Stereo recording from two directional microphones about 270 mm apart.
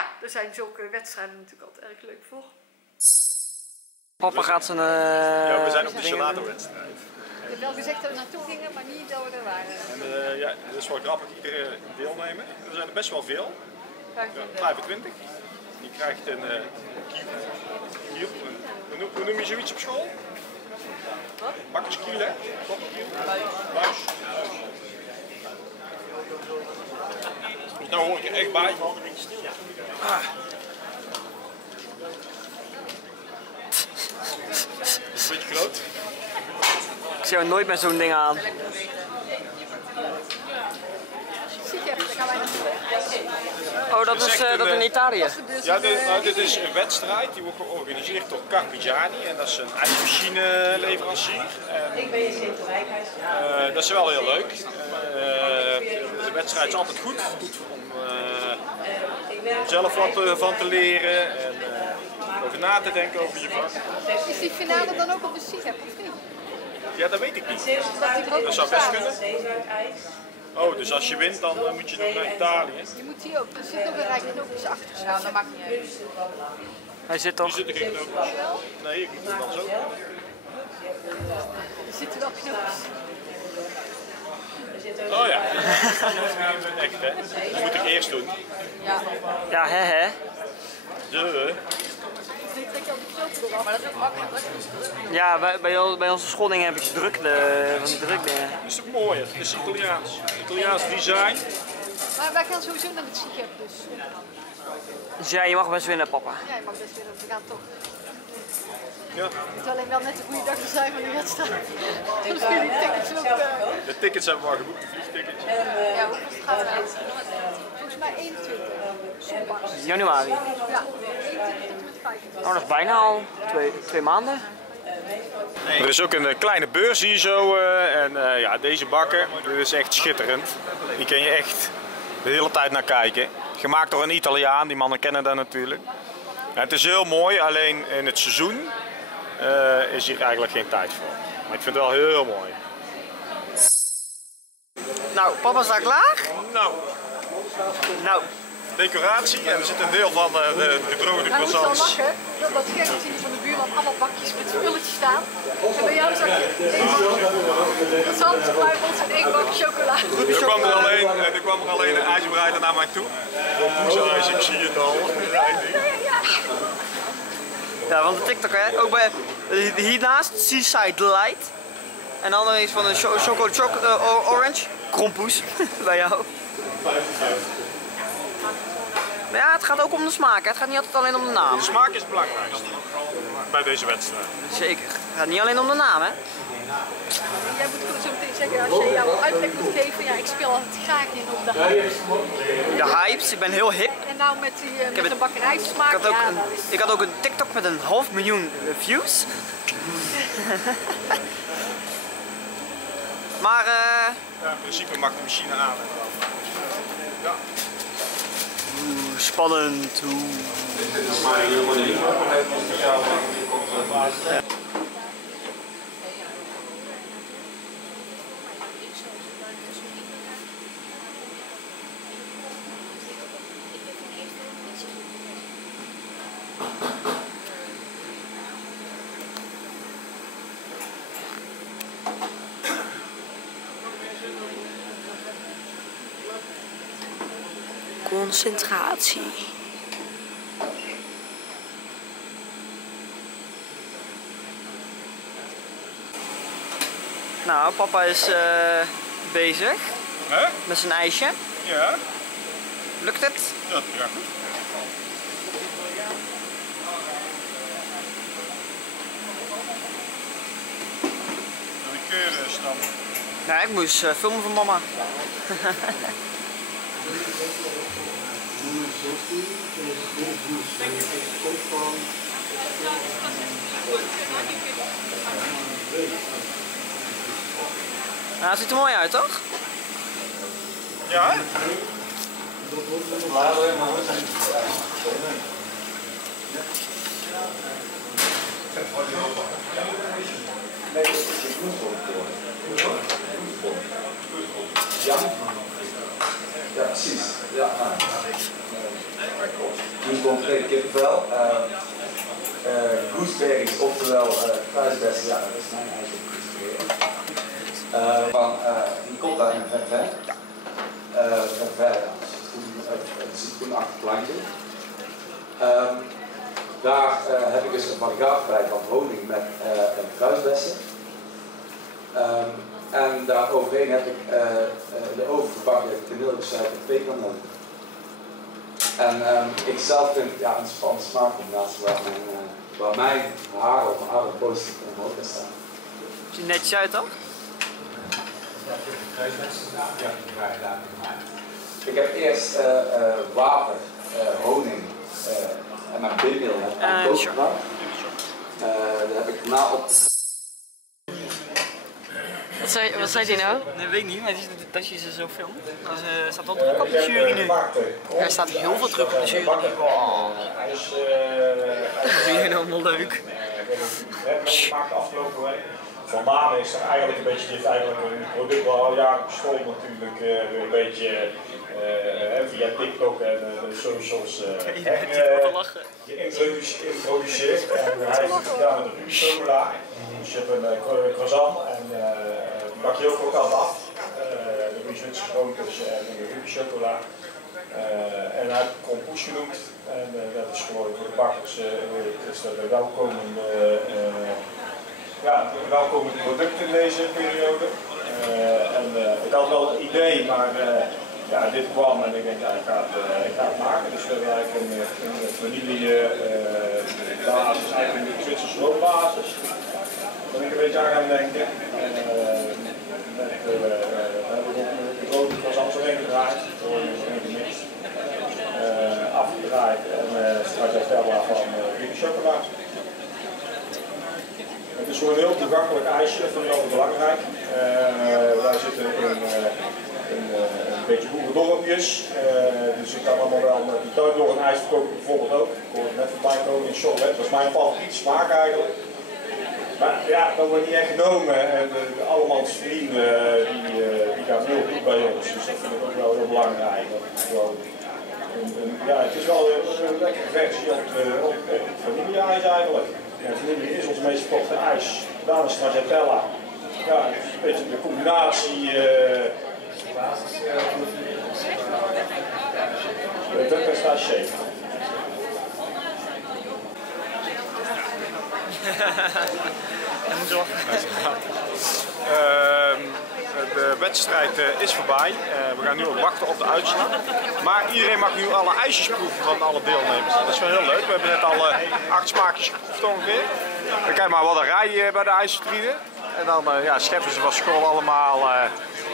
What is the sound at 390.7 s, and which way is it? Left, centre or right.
Speech, right.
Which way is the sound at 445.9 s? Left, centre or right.
Centre.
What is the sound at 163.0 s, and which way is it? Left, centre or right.
Sheep, centre.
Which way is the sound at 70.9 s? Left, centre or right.
Centre.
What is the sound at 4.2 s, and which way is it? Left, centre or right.
A woman's voice, centre.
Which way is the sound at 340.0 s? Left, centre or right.
Centre.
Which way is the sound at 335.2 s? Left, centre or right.
Centre.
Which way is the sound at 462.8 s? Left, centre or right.
Centre.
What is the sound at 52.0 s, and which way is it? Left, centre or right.
Speech, centre.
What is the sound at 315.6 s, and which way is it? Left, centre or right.
A man's voice, centre.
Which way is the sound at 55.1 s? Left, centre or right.
Centre.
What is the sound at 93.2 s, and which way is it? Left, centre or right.
Chatter, centre.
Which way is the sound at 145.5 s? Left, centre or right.
Centre.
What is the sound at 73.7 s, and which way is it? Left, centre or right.
A man's voice, centre.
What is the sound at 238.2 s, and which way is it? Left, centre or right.
Speech, centre.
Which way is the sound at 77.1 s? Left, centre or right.
Centre.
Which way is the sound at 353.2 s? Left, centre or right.
Centre.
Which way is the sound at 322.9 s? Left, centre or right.
Centre.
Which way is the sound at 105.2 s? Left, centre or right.
Centre.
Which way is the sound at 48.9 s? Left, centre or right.
Centre.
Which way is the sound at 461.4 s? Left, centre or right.
Centre.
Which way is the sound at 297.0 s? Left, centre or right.
Centre.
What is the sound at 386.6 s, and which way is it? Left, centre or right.
A man's voice, centre.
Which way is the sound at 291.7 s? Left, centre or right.
Centre.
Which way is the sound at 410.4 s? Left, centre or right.
Centre.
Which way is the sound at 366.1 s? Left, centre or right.
Centre.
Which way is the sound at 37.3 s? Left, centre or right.
Centre.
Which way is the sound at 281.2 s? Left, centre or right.
Centre.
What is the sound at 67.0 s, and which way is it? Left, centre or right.
A man's voice, centre.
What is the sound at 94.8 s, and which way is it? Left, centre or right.
A man's voice, centre.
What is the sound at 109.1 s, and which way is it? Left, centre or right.
Speech, centre.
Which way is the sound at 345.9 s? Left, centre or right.
Centre.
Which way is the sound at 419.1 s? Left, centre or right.
Centre.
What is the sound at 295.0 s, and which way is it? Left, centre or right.
Speech, centre.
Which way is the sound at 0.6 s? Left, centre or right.
Centre.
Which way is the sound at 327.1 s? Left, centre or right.
Right.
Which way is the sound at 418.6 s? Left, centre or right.
Centre.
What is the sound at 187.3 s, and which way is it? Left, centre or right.
Speech, centre.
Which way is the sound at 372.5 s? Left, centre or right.
Centre.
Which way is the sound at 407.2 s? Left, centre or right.
Centre.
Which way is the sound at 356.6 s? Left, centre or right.
Centre.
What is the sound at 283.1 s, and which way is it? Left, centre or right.
Speech, centre.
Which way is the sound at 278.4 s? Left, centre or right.
Centre.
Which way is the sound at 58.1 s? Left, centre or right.
Centre.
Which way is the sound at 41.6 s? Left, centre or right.
Centre.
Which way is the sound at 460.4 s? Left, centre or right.
Centre.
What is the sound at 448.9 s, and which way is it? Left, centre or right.
A man's voice, centre.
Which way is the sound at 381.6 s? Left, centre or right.
Centre.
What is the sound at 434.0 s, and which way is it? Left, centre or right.
Speech, centre.